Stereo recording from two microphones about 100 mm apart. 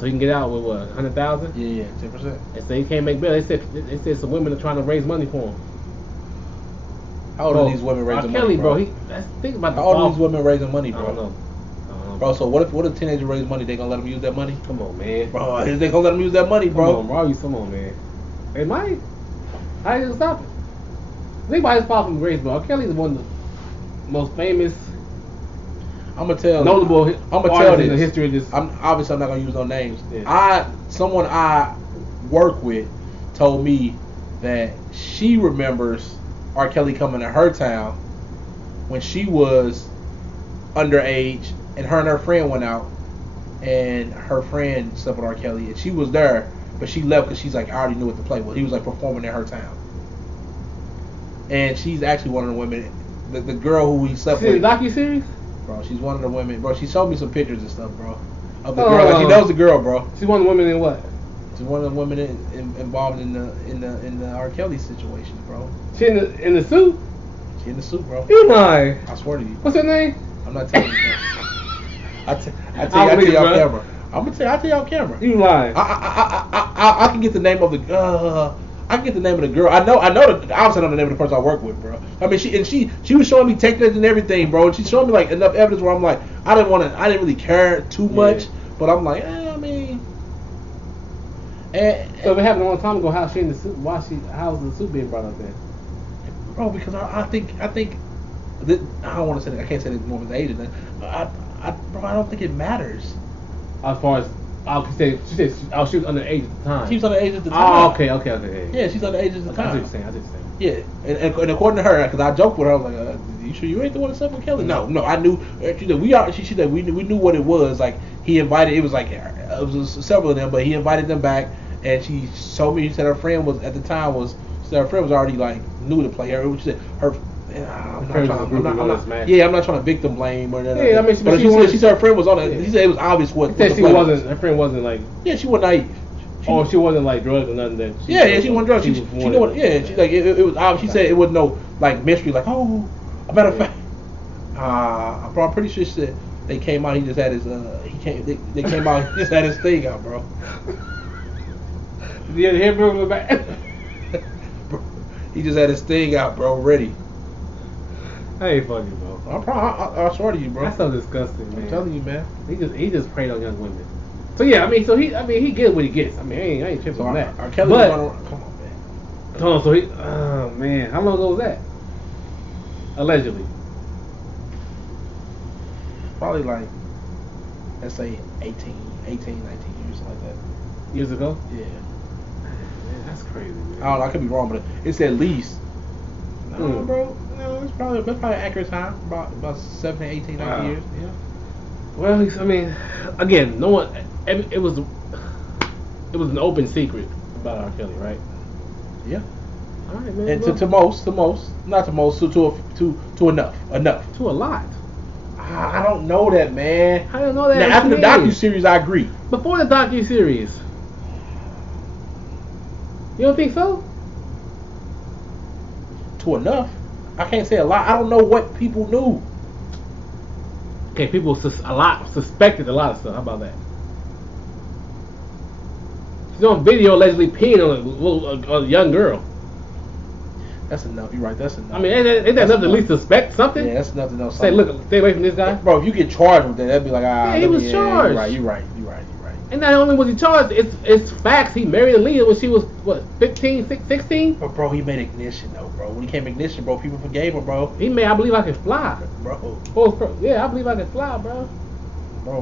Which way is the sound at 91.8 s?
5° right (ahead or behind).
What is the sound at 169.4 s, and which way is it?
Speech, 20° left (ahead or behind).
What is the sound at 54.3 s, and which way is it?
A man's voice, 15° left (ahead or behind).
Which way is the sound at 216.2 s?
10° right (ahead or behind).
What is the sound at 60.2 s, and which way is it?
A man's voice, 15° left (ahead or behind).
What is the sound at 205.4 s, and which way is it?
A woman's voice, 15° right (ahead or behind).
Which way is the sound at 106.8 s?
5° right (ahead or behind).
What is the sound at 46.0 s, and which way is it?
Speech, 5° right (ahead or behind).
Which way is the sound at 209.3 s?
15° left (ahead or behind).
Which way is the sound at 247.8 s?
15° left (ahead or behind).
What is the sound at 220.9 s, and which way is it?
A man's voice, 15° left (ahead or behind).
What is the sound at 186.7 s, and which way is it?
A woman's voice, 5° right (ahead or behind).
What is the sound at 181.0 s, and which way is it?
A woman's voice, 15° left (ahead or behind).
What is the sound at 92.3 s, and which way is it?
Speech, 15° left (ahead or behind).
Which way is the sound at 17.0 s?
20° left (ahead or behind).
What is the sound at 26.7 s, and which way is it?
Speech, 15° left (ahead or behind).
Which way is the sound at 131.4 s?
Centre (ahead or behind).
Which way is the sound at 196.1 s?
15° left (ahead or behind).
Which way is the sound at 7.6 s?
5° right (ahead or behind).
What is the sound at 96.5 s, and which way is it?
A man's voice, 5° right (ahead or behind).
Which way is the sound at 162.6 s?
20° left (ahead or behind).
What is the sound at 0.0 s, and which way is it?
Speech, 15° left (ahead or behind).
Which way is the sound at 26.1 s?
5° right (ahead or behind).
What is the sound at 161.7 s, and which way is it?
Speech, 10° right (ahead or behind).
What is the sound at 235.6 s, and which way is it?
Speech, 5° right (ahead or behind).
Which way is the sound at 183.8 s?
5° right (ahead or behind).